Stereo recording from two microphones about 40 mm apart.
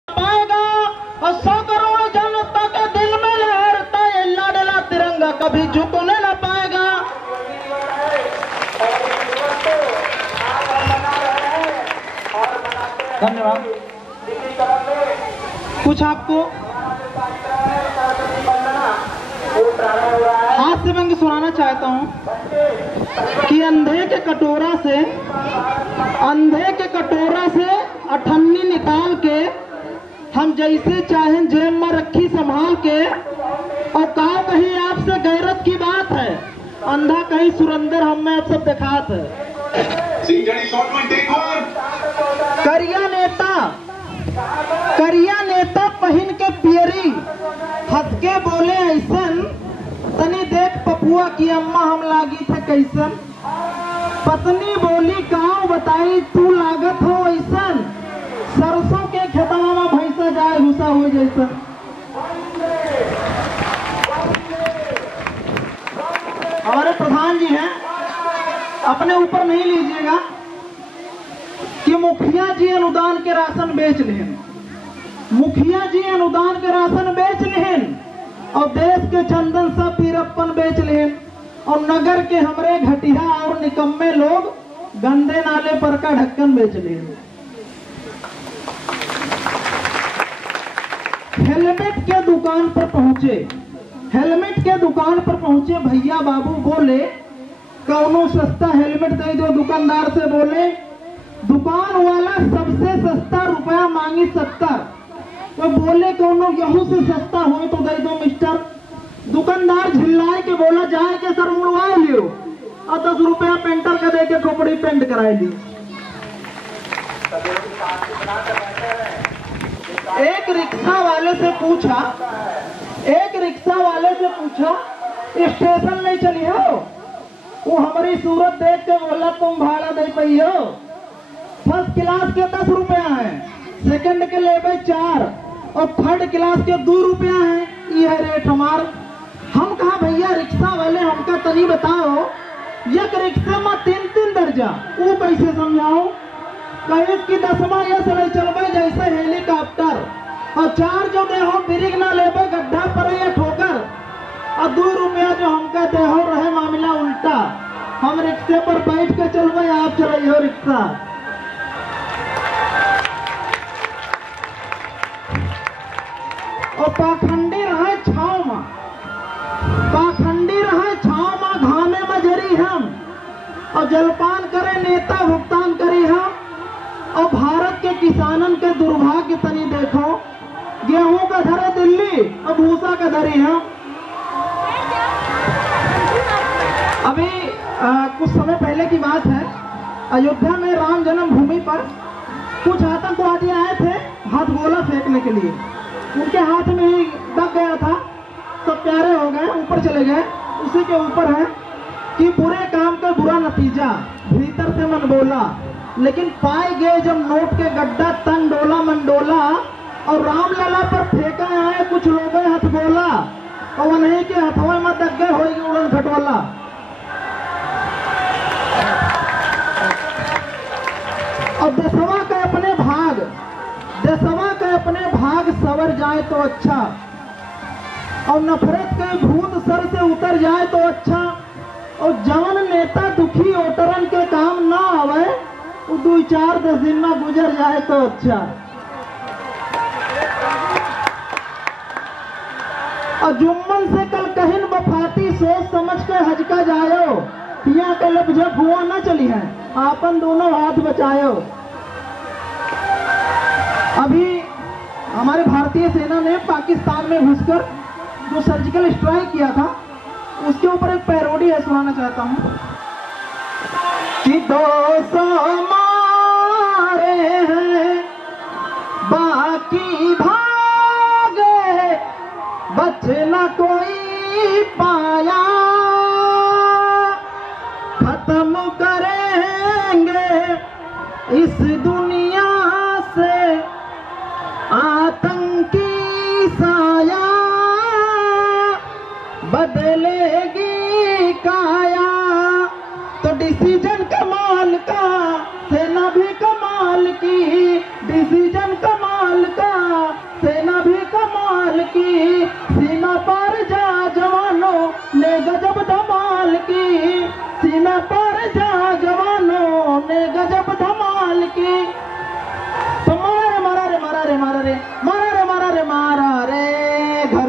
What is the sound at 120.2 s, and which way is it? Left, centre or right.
A man's voice, right.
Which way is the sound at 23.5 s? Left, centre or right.
Centre.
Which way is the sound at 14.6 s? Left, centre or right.
Centre.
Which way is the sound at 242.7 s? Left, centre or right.
Centre.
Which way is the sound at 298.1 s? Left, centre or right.
Centre.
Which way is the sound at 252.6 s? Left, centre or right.
Centre.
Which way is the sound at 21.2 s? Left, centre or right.
Left.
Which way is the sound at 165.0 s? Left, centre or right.
Centre.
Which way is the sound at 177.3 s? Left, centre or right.
Centre.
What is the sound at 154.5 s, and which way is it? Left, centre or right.
A man's voice, centre.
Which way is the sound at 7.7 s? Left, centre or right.
Centre.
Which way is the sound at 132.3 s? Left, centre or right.
Right.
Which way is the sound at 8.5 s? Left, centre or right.
Left.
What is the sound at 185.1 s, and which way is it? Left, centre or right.
Music, left.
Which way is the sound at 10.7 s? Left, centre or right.
Left.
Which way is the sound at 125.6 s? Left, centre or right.
Centre.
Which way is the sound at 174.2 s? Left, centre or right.
Centre.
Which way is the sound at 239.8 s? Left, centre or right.
Centre.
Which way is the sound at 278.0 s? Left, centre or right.
Centre.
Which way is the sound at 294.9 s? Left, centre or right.
Centre.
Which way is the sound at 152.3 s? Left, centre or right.
Centre.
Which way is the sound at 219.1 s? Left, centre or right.
Centre.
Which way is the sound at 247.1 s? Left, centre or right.
Centre.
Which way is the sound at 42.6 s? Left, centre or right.
Centre.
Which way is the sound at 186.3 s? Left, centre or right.
Centre.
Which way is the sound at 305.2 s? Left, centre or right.
Left.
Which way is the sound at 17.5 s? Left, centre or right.
Centre.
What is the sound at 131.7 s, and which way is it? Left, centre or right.
A man's voice, centre.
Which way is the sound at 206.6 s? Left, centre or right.
Centre.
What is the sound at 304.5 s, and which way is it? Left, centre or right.
Music, centre.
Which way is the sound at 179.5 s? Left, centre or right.
Centre.